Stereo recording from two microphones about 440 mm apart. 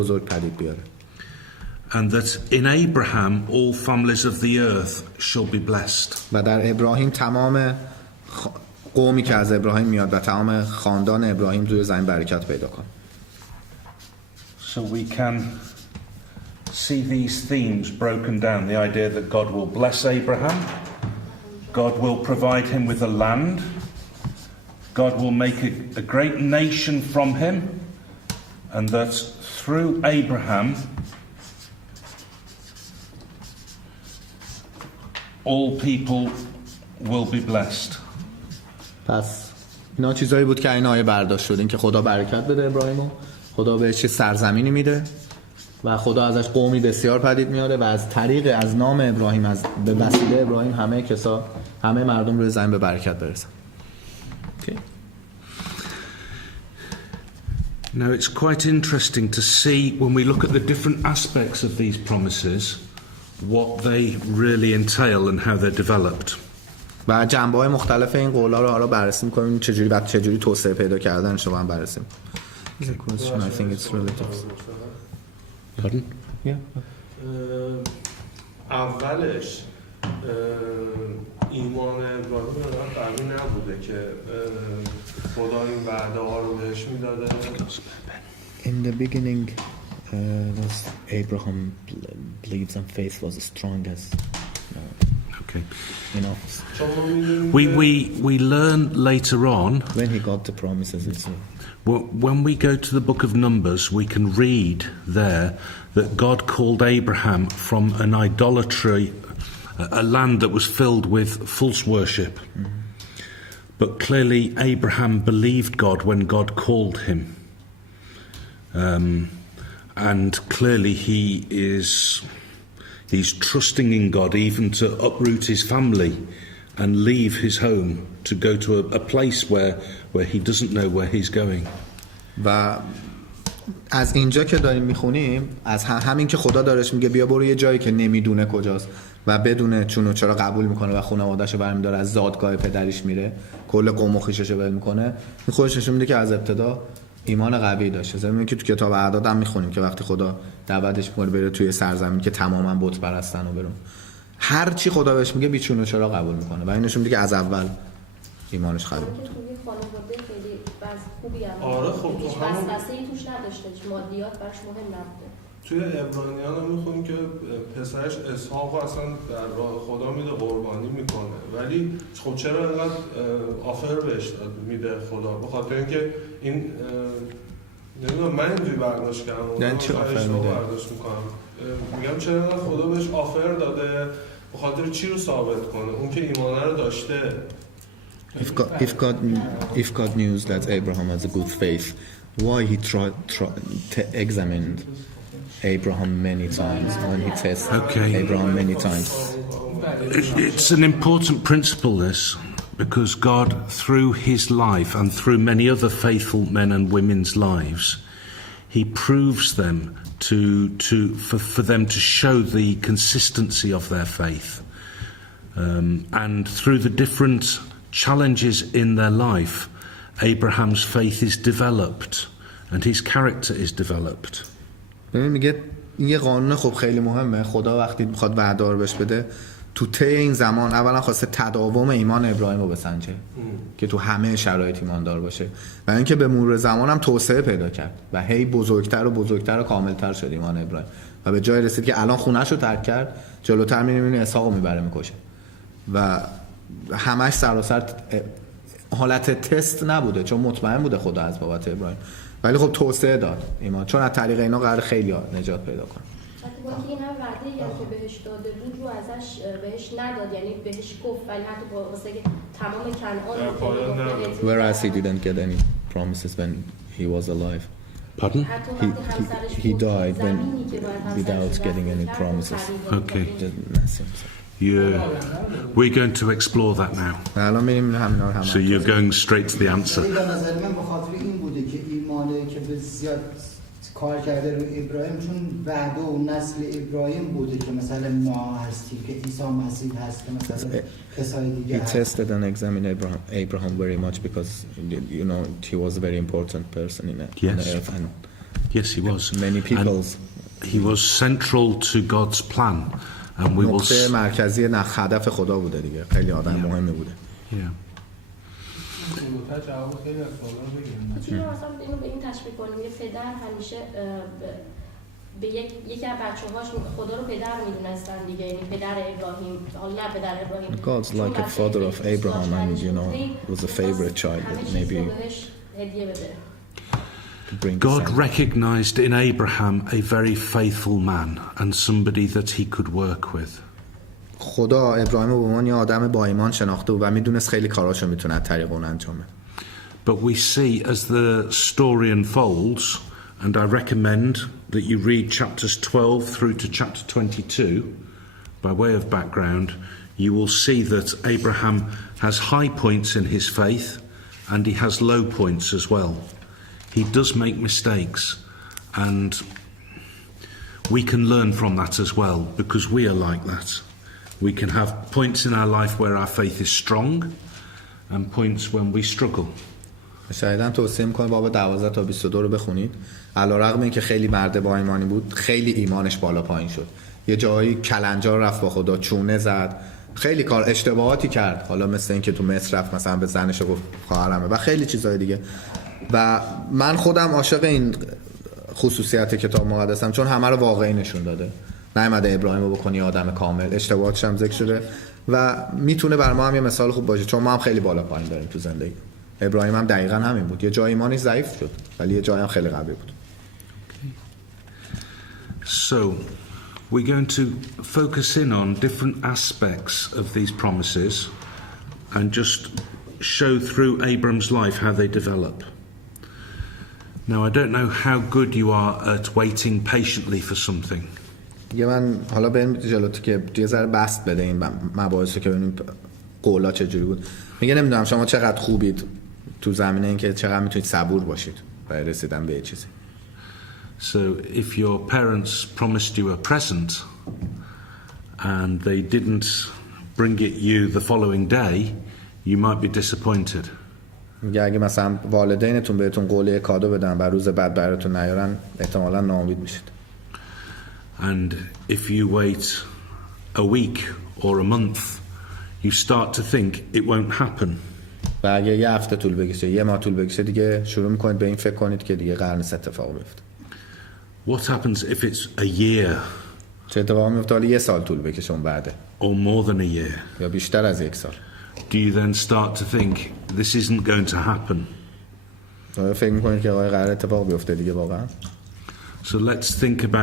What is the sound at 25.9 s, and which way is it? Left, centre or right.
A man's voice, centre.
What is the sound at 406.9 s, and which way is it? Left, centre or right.
A man's voice, left.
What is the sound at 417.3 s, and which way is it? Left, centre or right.
Speech, left.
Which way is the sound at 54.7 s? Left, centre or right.
Left.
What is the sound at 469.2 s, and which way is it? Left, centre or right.
Speech, left.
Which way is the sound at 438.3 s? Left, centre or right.
Left.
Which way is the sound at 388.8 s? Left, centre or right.
Right.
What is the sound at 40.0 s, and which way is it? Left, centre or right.
Speech, right.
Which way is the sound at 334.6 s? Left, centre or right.
Right.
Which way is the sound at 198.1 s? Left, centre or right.
Right.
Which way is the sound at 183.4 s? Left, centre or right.
Right.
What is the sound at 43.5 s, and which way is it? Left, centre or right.
Speech, right.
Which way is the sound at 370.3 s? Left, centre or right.
Right.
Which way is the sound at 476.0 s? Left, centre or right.
Right.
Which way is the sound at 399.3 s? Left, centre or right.
Right.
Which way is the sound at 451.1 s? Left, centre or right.
Left.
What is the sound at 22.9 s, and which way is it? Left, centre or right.
Speech, centre.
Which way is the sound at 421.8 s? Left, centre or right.
Right.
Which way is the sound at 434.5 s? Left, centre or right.
Left.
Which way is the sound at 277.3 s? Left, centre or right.
Right.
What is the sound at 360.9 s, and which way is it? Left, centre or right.
Speech, left.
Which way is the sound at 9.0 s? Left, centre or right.
Right.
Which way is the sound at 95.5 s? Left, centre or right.
Left.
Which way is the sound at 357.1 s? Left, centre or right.
Left.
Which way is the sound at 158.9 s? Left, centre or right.
Right.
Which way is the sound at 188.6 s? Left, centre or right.
Right.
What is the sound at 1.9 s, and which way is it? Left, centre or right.
Speech, left.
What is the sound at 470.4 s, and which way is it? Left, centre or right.
Speech, right.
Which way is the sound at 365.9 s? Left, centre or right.
Left.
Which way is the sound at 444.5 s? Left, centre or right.
Right.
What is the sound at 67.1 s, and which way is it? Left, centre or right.
Speech, right.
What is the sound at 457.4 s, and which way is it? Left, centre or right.
A man's voice, left.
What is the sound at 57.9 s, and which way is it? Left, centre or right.
Speech, left.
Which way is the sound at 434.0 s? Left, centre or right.
Left.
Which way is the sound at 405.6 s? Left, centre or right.
Left.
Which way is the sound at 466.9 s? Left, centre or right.
Right.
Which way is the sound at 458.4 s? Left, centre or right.
Right.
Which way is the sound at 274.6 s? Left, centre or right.
Left.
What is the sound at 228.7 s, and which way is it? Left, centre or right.
Speech, right.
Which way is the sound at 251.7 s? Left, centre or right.
Right.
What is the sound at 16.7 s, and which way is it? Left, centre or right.
A man's voice, centre.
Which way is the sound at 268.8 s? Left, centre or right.
Right.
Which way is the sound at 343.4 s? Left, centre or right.
Left.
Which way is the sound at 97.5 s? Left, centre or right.
Left.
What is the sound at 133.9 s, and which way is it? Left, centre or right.
A man's voice, right.